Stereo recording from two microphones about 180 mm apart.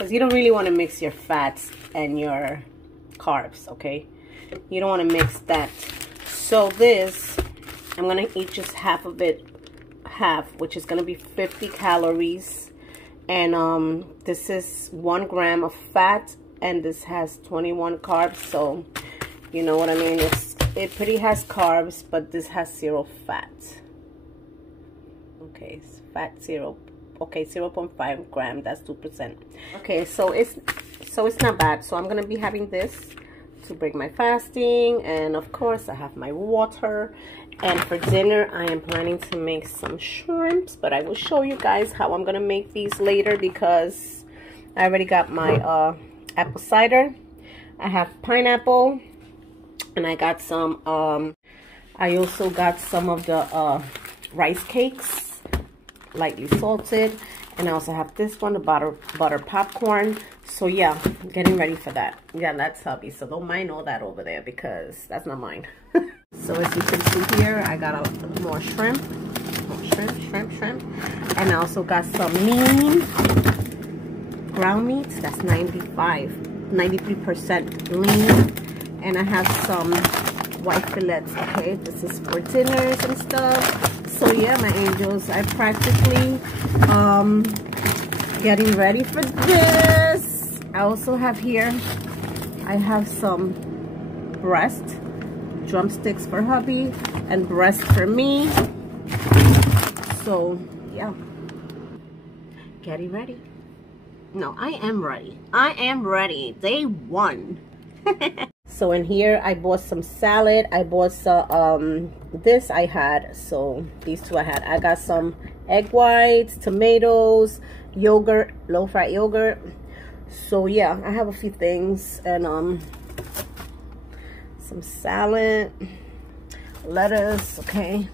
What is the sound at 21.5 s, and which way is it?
Speech, 15° right (ahead or behind).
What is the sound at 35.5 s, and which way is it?
Speech, 10° right (ahead or behind).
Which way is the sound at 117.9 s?
25° right (ahead or behind).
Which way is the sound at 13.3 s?
10° right (ahead or behind).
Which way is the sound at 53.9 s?
10° right (ahead or behind).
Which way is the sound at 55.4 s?
30° left (ahead or behind).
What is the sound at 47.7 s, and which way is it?
Speech, 10° right (ahead or behind).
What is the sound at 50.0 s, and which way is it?
Speech, 10° right (ahead or behind).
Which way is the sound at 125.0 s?
20° right (ahead or behind).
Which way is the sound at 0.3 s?
5° right (ahead or behind).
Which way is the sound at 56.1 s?
15° right (ahead or behind).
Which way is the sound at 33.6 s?
10° right (ahead or behind).